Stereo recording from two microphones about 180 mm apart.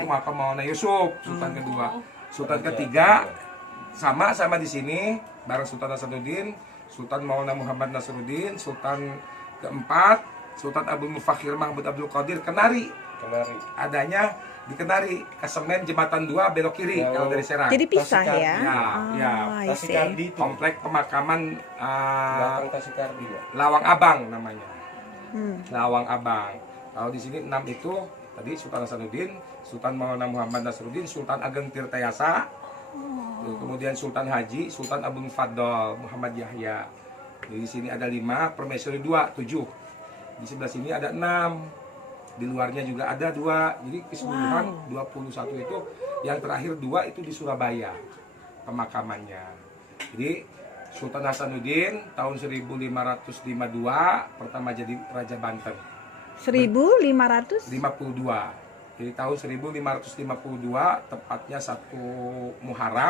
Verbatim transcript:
Maka Maulana Yusuf, Sultan kedua. Sultan ketiga sama-sama di sini bareng Sultan Hasanuddin, Sultan Maulana Muhammad Nasruddin. Sultan keempat Sultan Abdul Mufakhir Mahmud Abdul Qadir Kenari. Kenari. Adanya di Kenari, Kesemen Jembatan dua belok kiri ya, kalau dari Serang. Jadi pisah ya? Ya, oh, ya. Tasikardi, komplek pemakaman uh, Tasikardi, ya? Lawang Abang namanya. Hmm. Lawang Abang. Kalau di sini enam itu tadi Sultan Hasanuddin, Sultan Maulana Muhammad Nasruddin, Sultan Ageng Tirtayasa, oh. kemudian Sultan Haji, Sultan Abdul Faddal Muhammad Yahya. Di sini ada lima, permaisuri dua, tujuh. Di sebelah sini ada enam. Di luarnya juga ada dua. Jadi keseluruhan wow. dua puluh satu itu. Yang terakhir dua itu di Surabaya pemakamannya. Jadi Sultan Hasanuddin tahun seribu lima ratus lima puluh dua pertama jadi Raja Banten. seribu lima ratus lima puluh dua. Jadi tahun seribu lima ratus lima puluh dua tepatnya satu Muharram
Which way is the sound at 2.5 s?
5° right (ahead or behind).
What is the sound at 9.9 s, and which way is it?
A man's voice, centre (ahead or behind).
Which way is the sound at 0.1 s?
Centre (ahead or behind).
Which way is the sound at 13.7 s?
Centre (ahead or behind).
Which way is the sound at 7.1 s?
5° left (ahead or behind).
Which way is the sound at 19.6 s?
45° left (ahead or behind).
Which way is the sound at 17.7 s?
70° left (ahead or behind).